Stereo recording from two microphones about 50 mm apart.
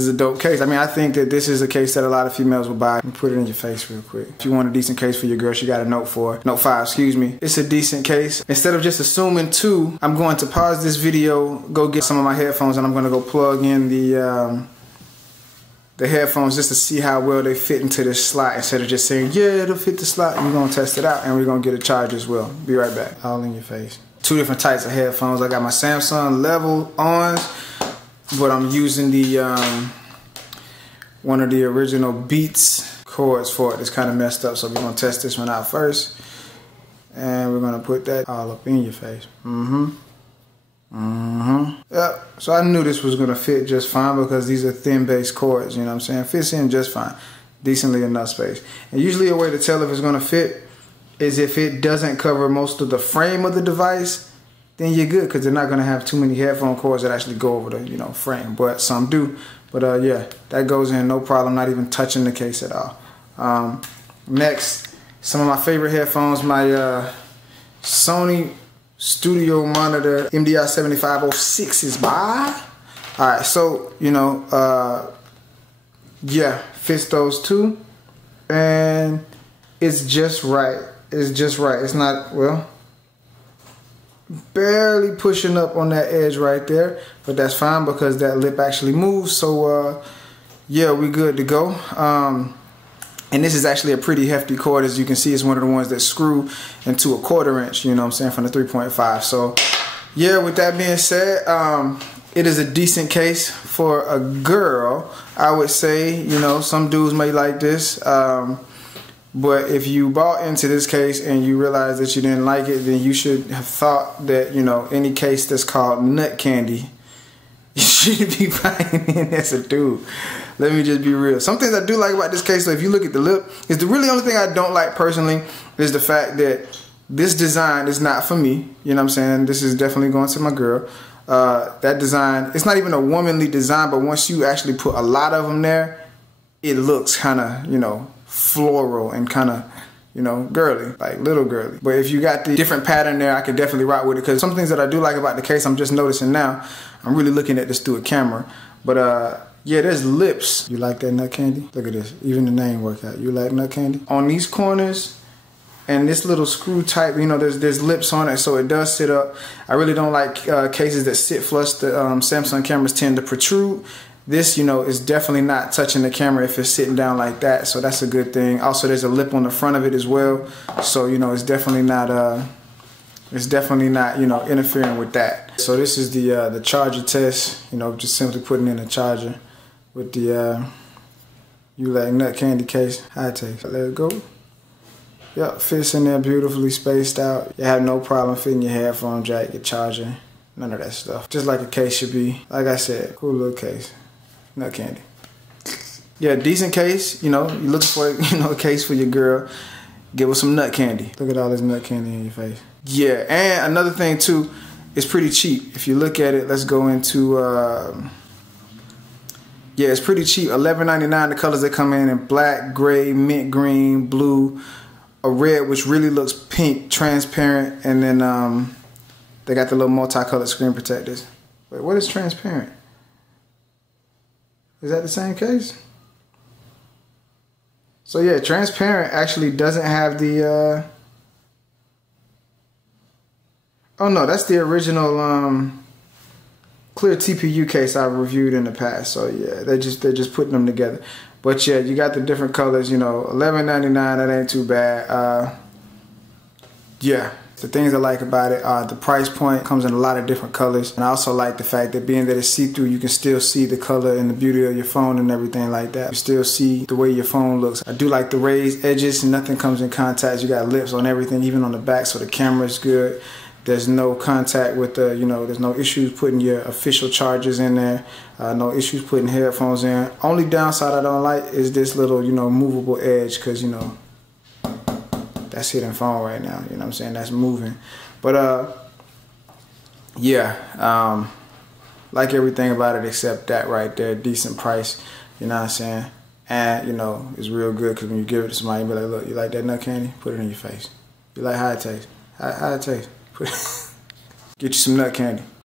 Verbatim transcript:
This is a dope case. I mean, I think that this is a case that a lot of females will buy. Put it in your face real quick. If you want a decent case for your girl, she got a note four, note five, excuse me. It's a decent case. Instead of just assuming two, I'm going to pause this video, go get some of my headphones, and I'm going to go plug in the um, the headphones just to see how well they fit into this slot. Instead of just saying, yeah, it'll fit the slot, we're going to test it out, and we're going to get a charge as well. Be right back. All in your face. Two different types of headphones. I got my Samsung Level ons, but I'm using the um, one of the original Beats cords for it. It's kind of messed up, so we're gonna test this one out first, and we're gonna put that all up in your face. Mm-hmm. Mm-hmm. Yep. So I knew this was gonna fit just fine because these are thin base cords. You know what I'm saying? Fits in just fine, decently enough space. And usually a way to tell if it's gonna fit is if it doesn't cover most of the frame of the device. Then you're good, because they're not gonna have too many headphone cords that actually go over the, you know, frame. But some do. But uh, yeah, that goes in no problem. Not even touching the case at all. Um, next, some of my favorite headphones. My uh, Sony Studio Monitor M D I seventy-five oh six is by. All right, so you know, uh, yeah, fits those two, and it's just right. It's just right. It's not well. Barely pushing up on that edge right there, but that's fine because that lip actually moves. So uh, yeah, we good to go. Um, and this is actually a pretty hefty cord. As you can see, it's one of the ones that screw into a quarter inch, you know what I'm saying, from the three point five. So yeah, with that being said, um, it is a decent case for a girl, I would say. You know, some dudes may like this. Um, But if you bought into this case and you realize that you didn't like it, then you should have thought that, you know, any case that's called nut candy, you shouldn't be buying in as a dude. Let me just be real. Some things I do like about this case, so if you look at the lip, is the really only thing I don't like personally is the fact that this design is not for me. You know what I'm saying? This is definitely going to my girl. Uh, that design, it's not even a womanly design, but once you actually put a lot of them there, it looks kind of, you know, floral and kind of, you know, girly, like little girly. But if you got the different pattern there, I could definitely rock with it, because some things that I do like about the case, I'm just noticing now. I'm really looking at this through a camera. But uh, yeah, there's lips. You like that nut candy? Look at this, even the name work out. You like nut candy? On these corners and this little screw type, you know, there's there's lips on it, so it does sit up. I really don't like uh, cases that sit flush. The um, Samsung cameras tend to protrude. This, you know, is definitely not touching the camera if it's sitting down like that, so that's a good thing. Also, there's a lip on the front of it as well, so you know, it's definitely not, uh, it's definitely not, you know, interfering with that. So this is the uh, the charger test. You know, just simply putting in a charger with the uh, You Like Nut Candy case. High taste. Let it go. Yep, fits in there beautifully spaced out. You have no problem fitting your headphone jack, your charger, none of that stuff. Just like a case should be. Like I said, cool little case. Nut candy. Yeah, decent case. You know, you're looking for, you know, a case for your girl. Give her some nut candy. Look at all this nut candy in your face. Yeah, and another thing too, it's pretty cheap. If you look at it, let's go into. Uh, yeah, it's pretty cheap. eleven ninety-nine. The colors that come in in black, gray, mint green, blue, a red which really looks pink, transparent, and then um, they got the little multicolored screen protectors. Wait, what is transparent? Is that the same case? So yeah, transparent actually doesn't have the, uh... oh no, that's the original um, clear T P U case I've reviewed in the past. So yeah, they just they're just putting them together. But yeah, you got the different colors, you know, eleven ninety-nine, that ain't too bad. Uh, yeah. The things I like about it are the price point comes in a lot of different colors, and I also like the fact that being that it's see-through, you can still see the color and the beauty of your phone and everything like that. You still see the way your phone looks. I do like the raised edges, nothing comes in contact. You got lips on everything, even on the back, so the camera is good. There's no contact with the, you know, there's no issues putting your official chargers in there. Uh, no issues putting headphones in. Only downside I don't like is this little, you know, movable edge, because, you know, that's hitting phone right now, you know what I'm saying? That's moving. But uh yeah, um like everything about it except that right there, decent price, you know what I'm saying? And you know, it's real good, because when you give it to somebody, you be like, look, you like that nut candy? Put it in your face. You like how it tastes? How, how it tastes? Put it Get you some nut candy.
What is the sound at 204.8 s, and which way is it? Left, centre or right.
Speech, centre.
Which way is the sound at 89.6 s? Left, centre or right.
Centre.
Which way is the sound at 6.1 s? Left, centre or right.
Centre.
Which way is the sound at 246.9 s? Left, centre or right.
Centre.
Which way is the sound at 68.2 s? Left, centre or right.
Centre.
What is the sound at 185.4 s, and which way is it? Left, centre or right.
Speech, centre.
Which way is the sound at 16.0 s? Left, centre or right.
Centre.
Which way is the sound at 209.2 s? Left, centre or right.
Centre.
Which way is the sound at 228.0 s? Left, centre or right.
Centre.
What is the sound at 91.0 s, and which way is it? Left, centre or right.
Speech, centre.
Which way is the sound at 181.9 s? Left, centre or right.
Centre.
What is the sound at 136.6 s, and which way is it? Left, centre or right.
Speech, centre.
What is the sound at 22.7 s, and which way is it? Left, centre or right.
Speech, centre.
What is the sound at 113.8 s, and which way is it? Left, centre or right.
Speech, centre.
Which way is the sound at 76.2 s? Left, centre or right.
Centre.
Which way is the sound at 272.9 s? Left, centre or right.
Centre.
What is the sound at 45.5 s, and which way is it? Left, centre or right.
Speech, centre.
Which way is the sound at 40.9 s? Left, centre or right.
Centre.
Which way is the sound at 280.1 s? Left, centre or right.
Centre.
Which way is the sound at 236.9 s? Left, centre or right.
Centre.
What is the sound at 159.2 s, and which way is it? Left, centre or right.
Speech, centre.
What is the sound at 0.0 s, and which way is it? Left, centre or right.
Speech, centre.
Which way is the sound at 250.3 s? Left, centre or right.
Centre.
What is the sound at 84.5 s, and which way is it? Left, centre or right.
Speech, centre.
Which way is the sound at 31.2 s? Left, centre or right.
Centre.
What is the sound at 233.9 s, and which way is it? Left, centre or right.
Speech, centre.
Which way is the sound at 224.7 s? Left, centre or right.
Centre.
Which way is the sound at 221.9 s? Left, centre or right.
Centre.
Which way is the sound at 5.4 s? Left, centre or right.
Centre.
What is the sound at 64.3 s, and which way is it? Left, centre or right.
Speech, centre.